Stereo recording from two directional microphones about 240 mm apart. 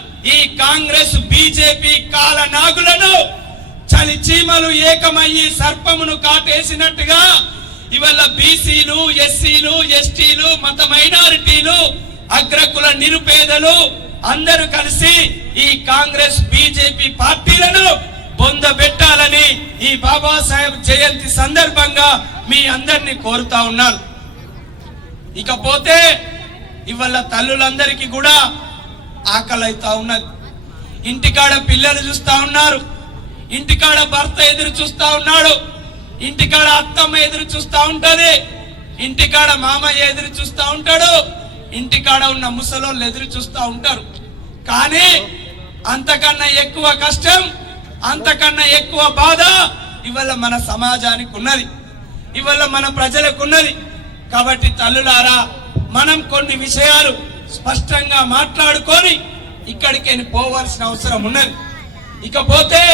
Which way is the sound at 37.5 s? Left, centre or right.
Right.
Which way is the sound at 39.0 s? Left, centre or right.
Centre.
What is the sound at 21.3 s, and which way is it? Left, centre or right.
A man's voice, centre.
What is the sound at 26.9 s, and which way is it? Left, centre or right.
A man's voice, centre.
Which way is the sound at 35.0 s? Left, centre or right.
Centre.